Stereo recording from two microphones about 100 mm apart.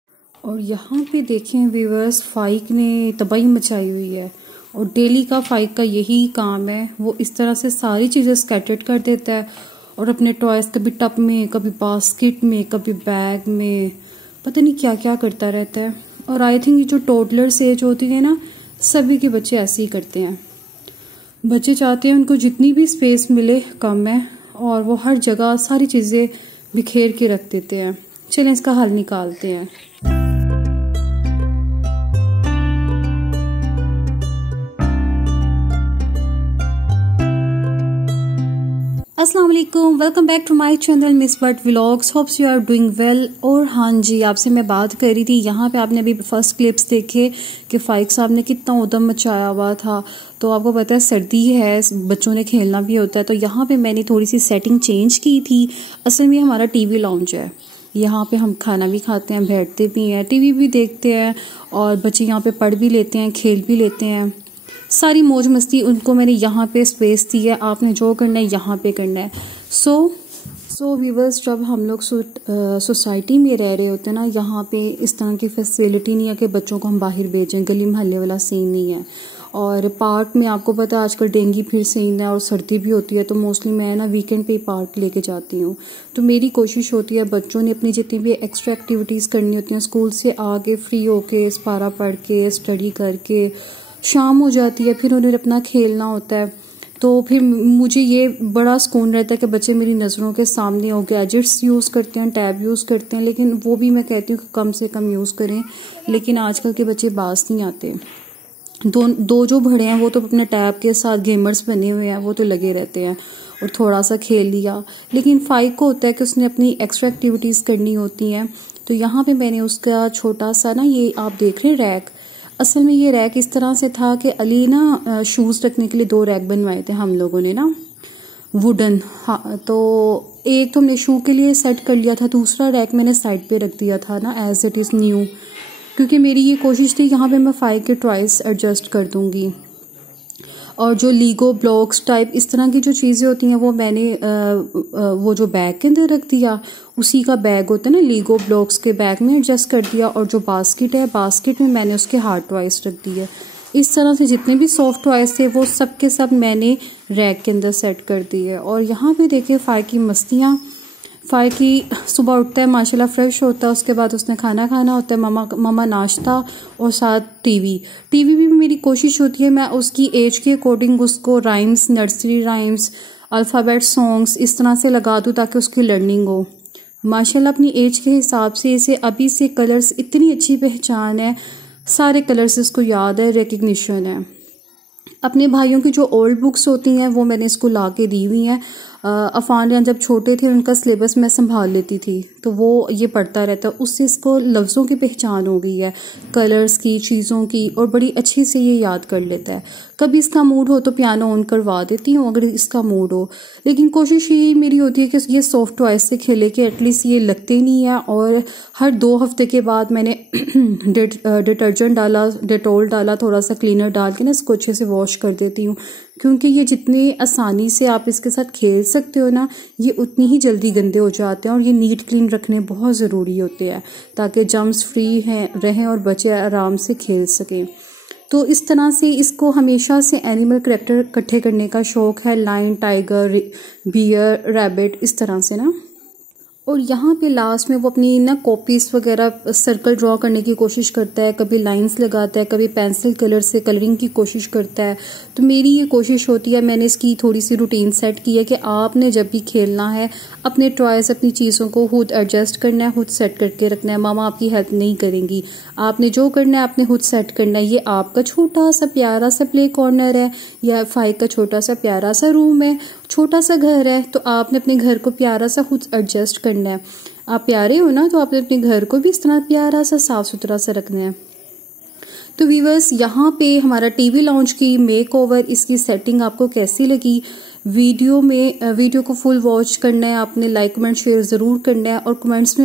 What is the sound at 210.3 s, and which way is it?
Speech, 35° right (ahead or behind).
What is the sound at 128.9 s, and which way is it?
A woman's voice, 35° right (ahead or behind).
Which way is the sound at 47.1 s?
65° right (ahead or behind).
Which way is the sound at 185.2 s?
45° right (ahead or behind).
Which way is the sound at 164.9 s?
45° right (ahead or behind).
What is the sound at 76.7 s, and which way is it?
Speech, 25° right (ahead or behind).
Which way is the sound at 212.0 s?
45° right (ahead or behind).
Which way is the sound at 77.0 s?
40° right (ahead or behind).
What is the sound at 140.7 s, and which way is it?
A woman's voice, 45° right (ahead or behind).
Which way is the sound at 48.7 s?
40° right (ahead or behind).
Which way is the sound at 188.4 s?
40° right (ahead or behind).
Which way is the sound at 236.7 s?
45° right (ahead or behind).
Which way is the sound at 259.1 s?
45° right (ahead or behind).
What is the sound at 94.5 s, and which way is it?
Speech, 50° right (ahead or behind).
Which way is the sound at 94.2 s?
30° right (ahead or behind).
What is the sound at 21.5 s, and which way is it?
Speech, 50° right (ahead or behind).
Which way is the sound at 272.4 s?
40° right (ahead or behind).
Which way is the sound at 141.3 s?
45° right (ahead or behind).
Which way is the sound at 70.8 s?
45° right (ahead or behind).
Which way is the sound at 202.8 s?
25° right (ahead or behind).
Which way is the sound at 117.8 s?
45° right (ahead or behind).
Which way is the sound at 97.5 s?
35° right (ahead or behind).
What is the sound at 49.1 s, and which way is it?
A woman's voice, 55° right (ahead or behind).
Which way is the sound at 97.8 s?
50° right (ahead or behind).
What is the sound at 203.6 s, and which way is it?
Speech, 50° right (ahead or behind).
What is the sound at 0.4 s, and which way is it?
Speech, 40° right (ahead or behind).